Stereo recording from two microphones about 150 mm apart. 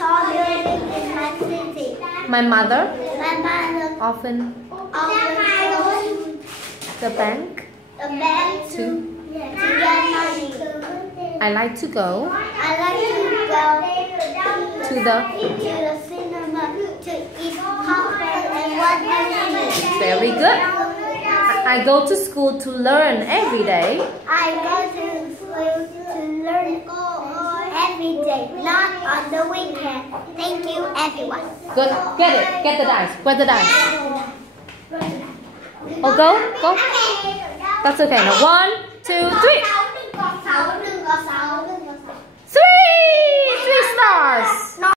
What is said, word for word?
in my city. My mother. My mother. Often. Often. The bank. The bank. To. To get money. I like to go. I like to go to the. To the cinema to eat popcorn and watch movies. Very good. I go to school to learn every day. I go to school to learn every day, not on the weekend. Thank you, everyone. Good. Get it. Get the dice. Where's the dice? Oh, go. Go. That's okay. Now, one, two, three. Three. Three stars.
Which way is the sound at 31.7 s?
30° right (ahead or behind).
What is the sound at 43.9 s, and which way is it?
A child's voice, 15° right (ahead or behind).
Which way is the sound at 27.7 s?
10° right (ahead or behind).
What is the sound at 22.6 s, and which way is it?
A child's voice, 15° right (ahead or behind).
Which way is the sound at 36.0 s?
35° left (ahead or behind).